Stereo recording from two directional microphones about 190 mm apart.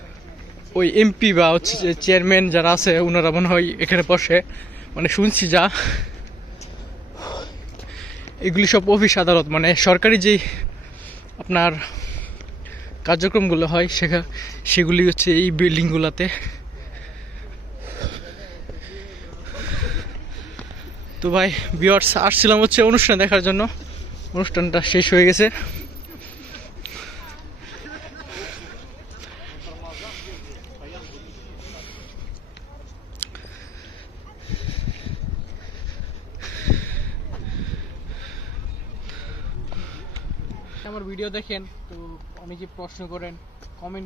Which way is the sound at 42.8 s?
20° left (ahead or behind).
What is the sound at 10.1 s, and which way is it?
Speech, 5° left (ahead or behind).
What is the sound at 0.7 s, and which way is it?
Speech, 10° left (ahead or behind).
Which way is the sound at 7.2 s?
20° left (ahead or behind).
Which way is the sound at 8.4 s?
20° left (ahead or behind).